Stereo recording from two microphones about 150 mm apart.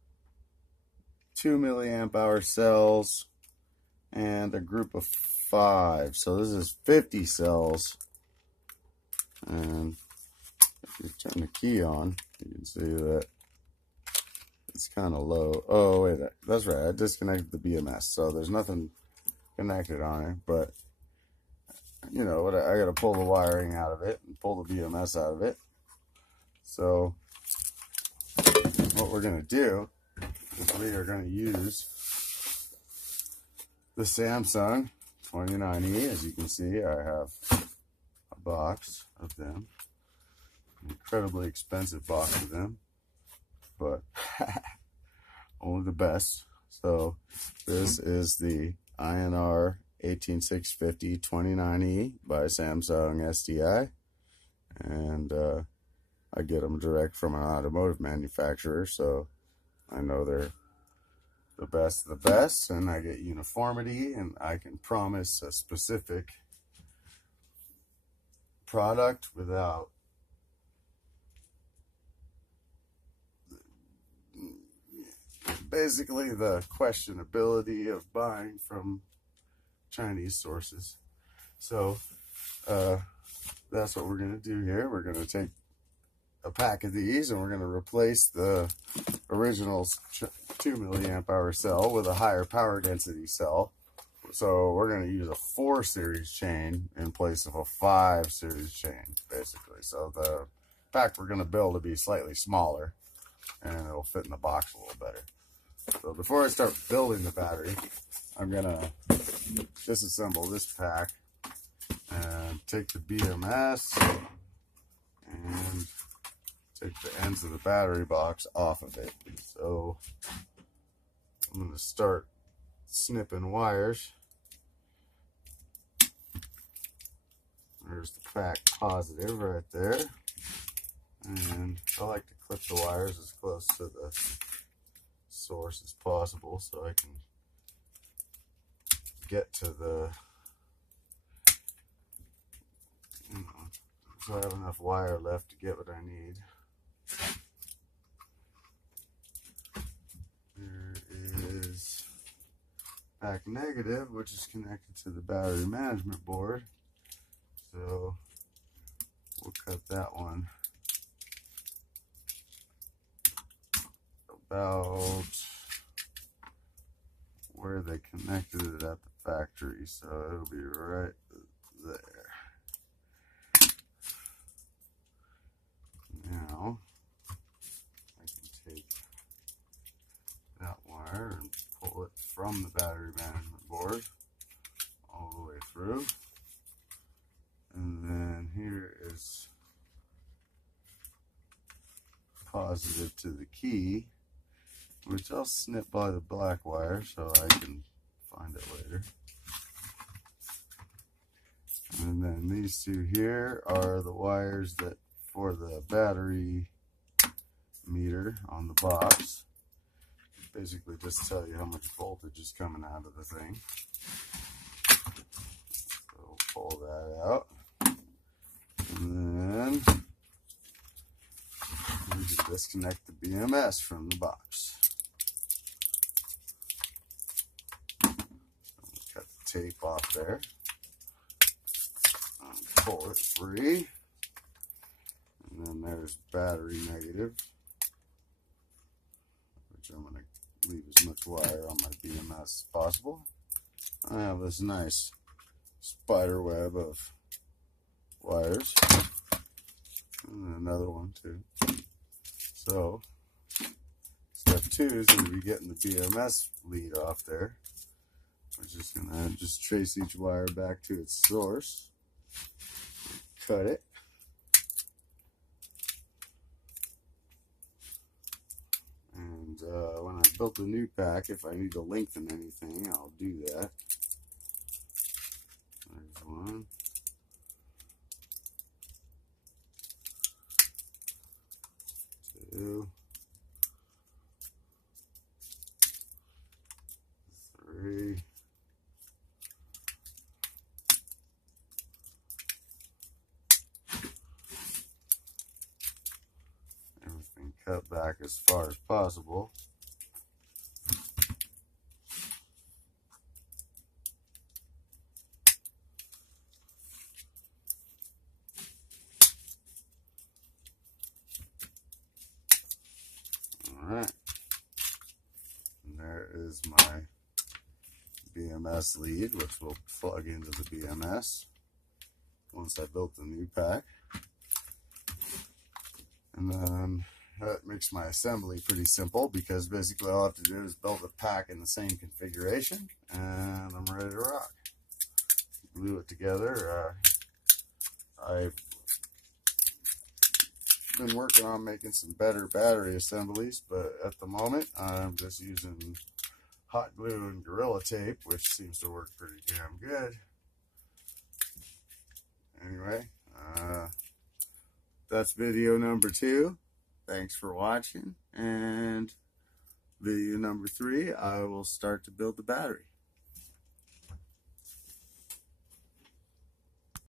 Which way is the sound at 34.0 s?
15° left (ahead or behind).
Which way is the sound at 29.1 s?
35° left (ahead or behind).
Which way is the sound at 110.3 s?
15° left (ahead or behind).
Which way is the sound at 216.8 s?
20° left (ahead or behind).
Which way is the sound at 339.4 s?
15° left (ahead or behind).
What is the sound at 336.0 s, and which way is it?
Speech, 15° left (ahead or behind).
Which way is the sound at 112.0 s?
Centre (ahead or behind).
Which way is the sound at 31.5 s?
Centre (ahead or behind).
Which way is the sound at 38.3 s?
15° left (ahead or behind).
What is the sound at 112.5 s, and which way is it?
Speech, centre (ahead or behind).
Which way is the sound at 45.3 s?
15° left (ahead or behind).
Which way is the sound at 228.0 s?
15° right (ahead or behind).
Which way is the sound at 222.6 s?
25° left (ahead or behind).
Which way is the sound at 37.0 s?
15° left (ahead or behind).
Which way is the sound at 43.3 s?
5° left (ahead or behind).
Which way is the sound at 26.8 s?
20° left (ahead or behind).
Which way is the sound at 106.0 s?
15° left (ahead or behind).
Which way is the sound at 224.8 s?
Centre (ahead or behind).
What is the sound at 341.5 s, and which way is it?
Speech, 30° left (ahead or behind).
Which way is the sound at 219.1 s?
20° left (ahead or behind).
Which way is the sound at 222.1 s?
Centre (ahead or behind).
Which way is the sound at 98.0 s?
5° left (ahead or behind).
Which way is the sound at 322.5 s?
30° left (ahead or behind).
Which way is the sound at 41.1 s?
5° left (ahead or behind).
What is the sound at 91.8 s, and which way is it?
Speech, centre (ahead or behind).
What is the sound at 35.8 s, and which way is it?
Speech, centre (ahead or behind).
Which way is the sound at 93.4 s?
20° left (ahead or behind).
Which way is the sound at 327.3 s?
25° left (ahead or behind).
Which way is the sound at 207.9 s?
5° right (ahead or behind).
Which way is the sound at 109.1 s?
30° left (ahead or behind).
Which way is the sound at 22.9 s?
15° left (ahead or behind).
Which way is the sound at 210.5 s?
15° left (ahead or behind).